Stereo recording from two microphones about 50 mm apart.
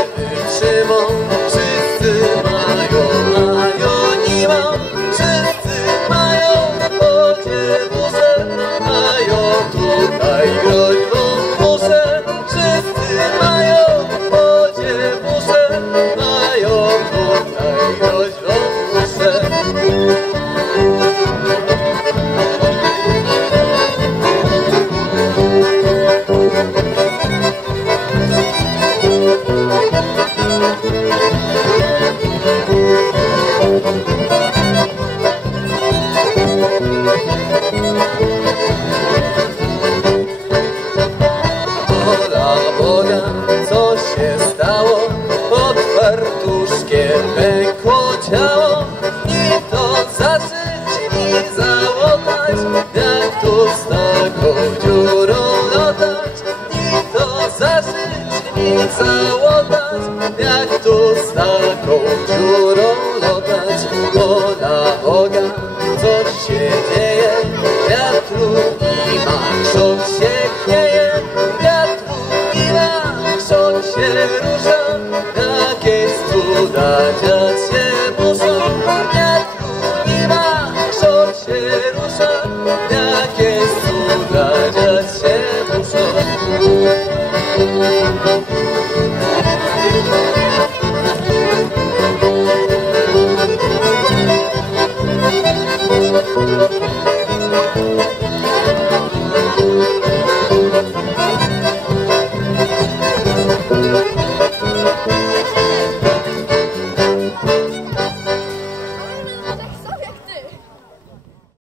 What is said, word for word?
Załotać, jak tu z taką dziurą lotać. Wola Boga, coś się dzieje, wiatru i makszą się chwieje, wiatru i makszą się rusza, jakieś cuda dziać się muszą. Wiatru i makszą się rusza, jakieś cuda dziać się muszą.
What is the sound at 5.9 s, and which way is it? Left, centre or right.
Music, left.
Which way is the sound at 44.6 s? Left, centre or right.
Left.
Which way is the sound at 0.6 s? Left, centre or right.
Left.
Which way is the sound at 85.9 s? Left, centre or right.
Left.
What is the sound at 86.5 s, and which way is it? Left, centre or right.
Music, centre.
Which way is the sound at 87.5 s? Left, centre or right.
Left.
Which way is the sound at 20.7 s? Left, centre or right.
Left.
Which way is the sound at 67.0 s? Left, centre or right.
Left.